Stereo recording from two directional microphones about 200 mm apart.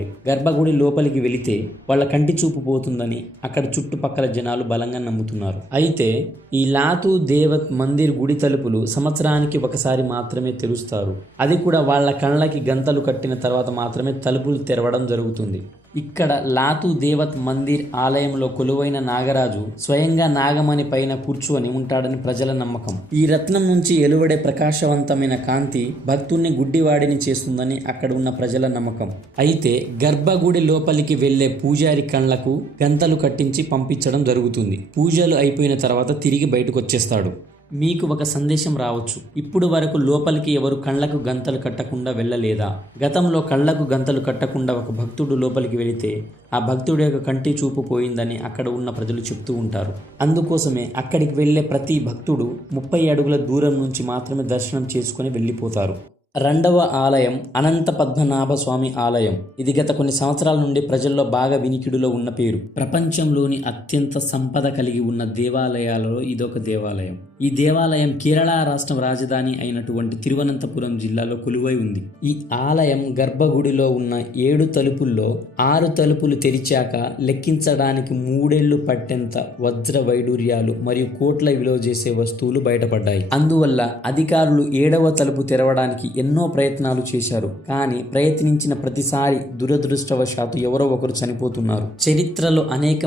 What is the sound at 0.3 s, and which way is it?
A man's voice, 10° left (ahead or behind).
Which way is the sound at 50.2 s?
15° right (ahead or behind).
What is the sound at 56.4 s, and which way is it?
A man's voice, 15° left (ahead or behind).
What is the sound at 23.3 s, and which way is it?
A man's voice, 45° right (ahead or behind).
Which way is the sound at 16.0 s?
15° left (ahead or behind).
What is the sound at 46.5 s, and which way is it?
A man's voice, 5° left (ahead or behind).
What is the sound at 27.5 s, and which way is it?
A man's voice, 50° right (ahead or behind).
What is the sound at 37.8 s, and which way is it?
A man's voice, centre (ahead or behind).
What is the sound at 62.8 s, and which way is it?
Speech, 40° left (ahead or behind).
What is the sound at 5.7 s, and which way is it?
Speech, 10° right (ahead or behind).